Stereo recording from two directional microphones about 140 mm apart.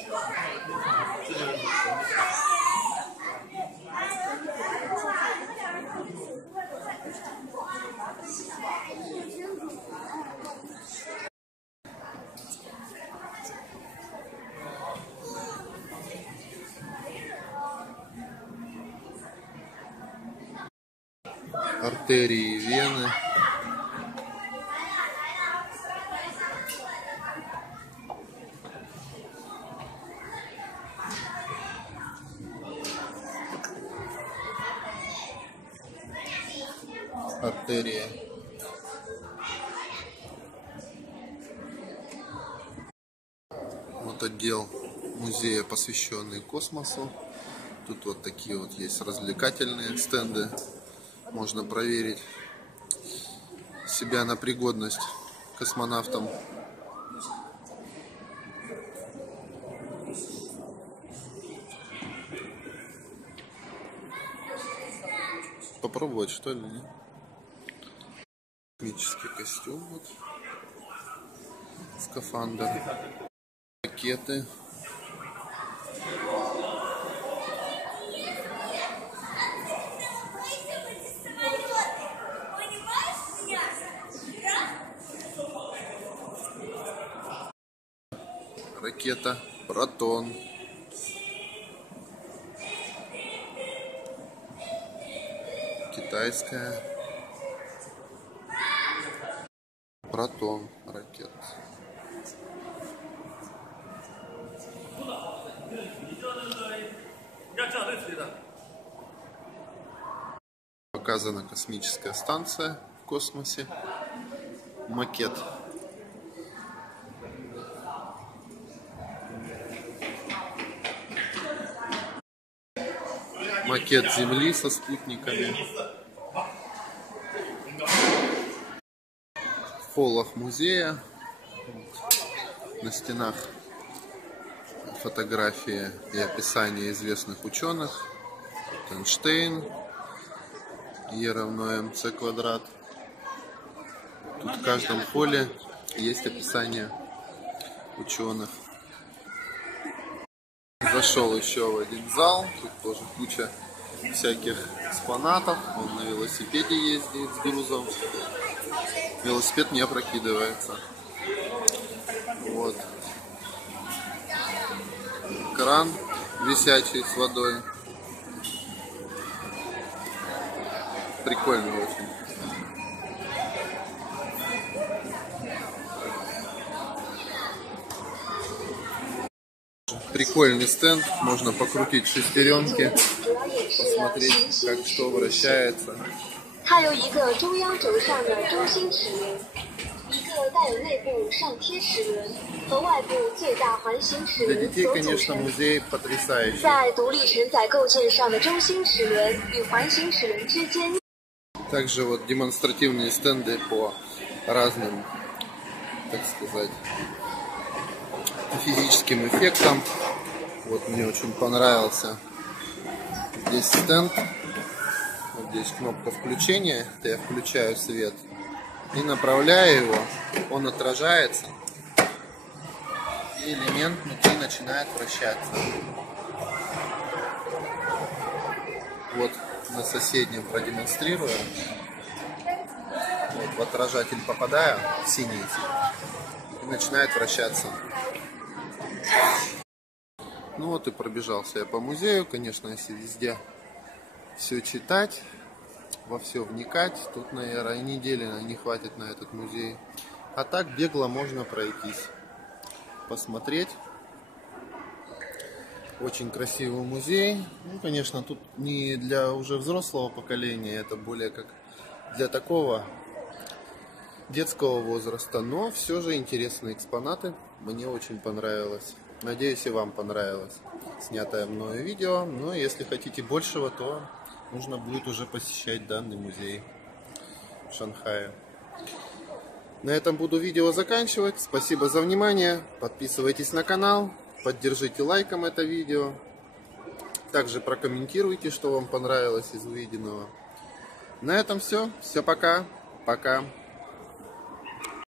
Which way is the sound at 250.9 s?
15° left (ahead or behind).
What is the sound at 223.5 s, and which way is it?
Speech, centre (ahead or behind).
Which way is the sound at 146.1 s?
15° left (ahead or behind).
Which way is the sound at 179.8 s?
5° left (ahead or behind).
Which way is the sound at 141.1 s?
5° left (ahead or behind).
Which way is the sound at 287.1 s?
10° left (ahead or behind).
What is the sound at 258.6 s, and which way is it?
Speech, 20° left (ahead or behind).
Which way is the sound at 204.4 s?
10° left (ahead or behind).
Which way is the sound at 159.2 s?
Centre (ahead or behind).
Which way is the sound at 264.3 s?
5° left (ahead or behind).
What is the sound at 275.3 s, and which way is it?
Speech, 10° left (ahead or behind).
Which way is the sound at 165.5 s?
5° left (ahead or behind).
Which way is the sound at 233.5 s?
5° left (ahead or behind).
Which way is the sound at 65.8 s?
Centre (ahead or behind).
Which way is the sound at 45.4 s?
10° left (ahead or behind).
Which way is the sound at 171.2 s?
5° left (ahead or behind).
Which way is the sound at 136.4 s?
5° left (ahead or behind).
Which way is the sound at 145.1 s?
Centre (ahead or behind).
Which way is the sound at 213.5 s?
15° left (ahead or behind).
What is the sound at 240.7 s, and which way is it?
Speech, 20° left (ahead or behind).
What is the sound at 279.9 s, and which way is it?
Speech, 10° left (ahead or behind).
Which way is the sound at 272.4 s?
5° left (ahead or behind).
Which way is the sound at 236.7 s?
5° left (ahead or behind).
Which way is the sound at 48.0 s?
10° left (ahead or behind).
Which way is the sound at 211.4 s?
10° left (ahead or behind).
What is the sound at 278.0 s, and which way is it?
Speech, 10° left (ahead or behind).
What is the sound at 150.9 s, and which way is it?
Speech, 5° left (ahead or behind).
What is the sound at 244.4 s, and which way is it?
Speech, 30° left (ahead or behind).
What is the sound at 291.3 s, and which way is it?
Speech, 10° left (ahead or behind).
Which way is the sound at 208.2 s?
10° left (ahead or behind).